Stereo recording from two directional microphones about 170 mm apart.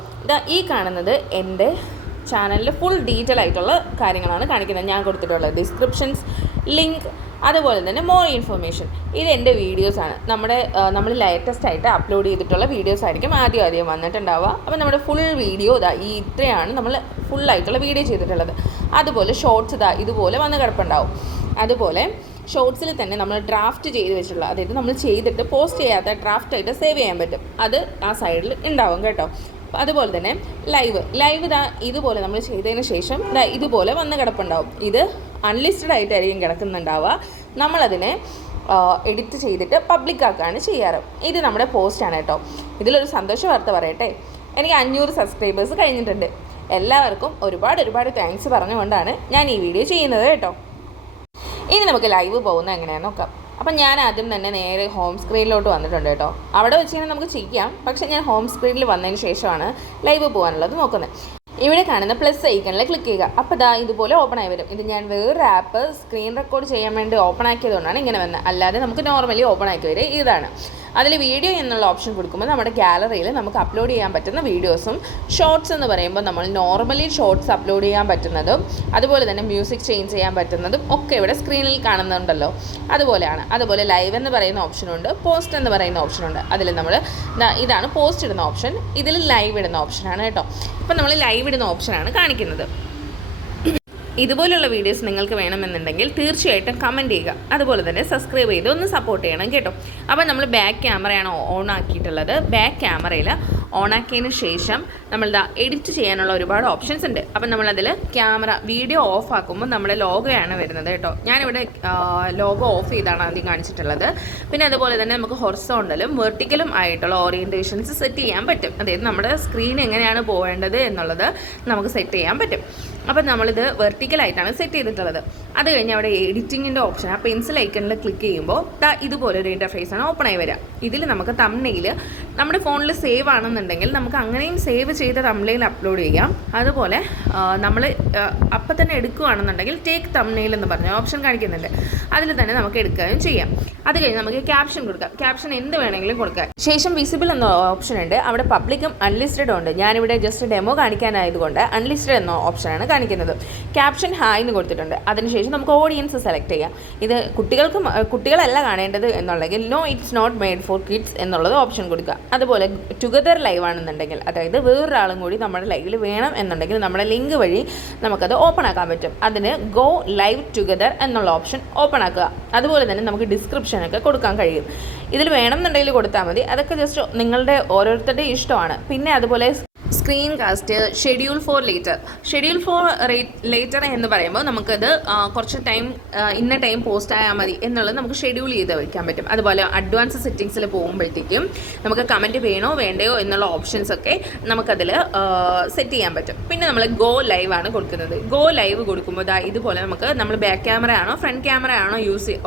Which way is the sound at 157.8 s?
5° left (ahead or behind).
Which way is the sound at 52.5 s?
35° left (ahead or behind).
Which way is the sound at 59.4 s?
35° left (ahead or behind).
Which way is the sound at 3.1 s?
10° right (ahead or behind).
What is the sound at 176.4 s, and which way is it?
Speech, 10° left (ahead or behind).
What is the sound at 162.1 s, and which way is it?
Speech, 10° left (ahead or behind).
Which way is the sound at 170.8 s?
10° right (ahead or behind).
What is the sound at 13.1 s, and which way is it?
A woman's voice, 20° left (ahead or behind).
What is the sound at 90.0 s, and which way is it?
A woman's voice, 10° right (ahead or behind).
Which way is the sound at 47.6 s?
25° left (ahead or behind).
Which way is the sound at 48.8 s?
15° right (ahead or behind).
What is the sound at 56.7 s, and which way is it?
A woman's voice, 15° left (ahead or behind).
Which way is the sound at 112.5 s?
20° right (ahead or behind).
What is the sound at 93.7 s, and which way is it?
A woman's voice, 10° right (ahead or behind).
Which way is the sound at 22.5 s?
20° left (ahead or behind).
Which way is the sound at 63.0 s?
30° left (ahead or behind).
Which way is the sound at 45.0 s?
15° left (ahead or behind).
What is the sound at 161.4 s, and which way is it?
A woman's voice, 10° right (ahead or behind).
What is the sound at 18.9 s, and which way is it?
A woman's voice, 20° left (ahead or behind).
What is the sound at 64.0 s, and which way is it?
A woman's voice, 10° right (ahead or behind).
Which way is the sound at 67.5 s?
15° right (ahead or behind).